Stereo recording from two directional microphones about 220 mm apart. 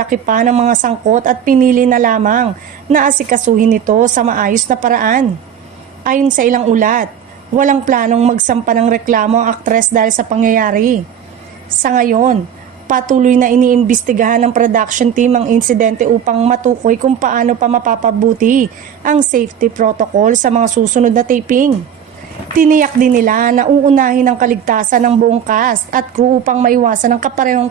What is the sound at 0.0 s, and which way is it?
A woman's voice, 40° right (ahead or behind).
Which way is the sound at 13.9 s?
35° right (ahead or behind).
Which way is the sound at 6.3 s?
35° right (ahead or behind).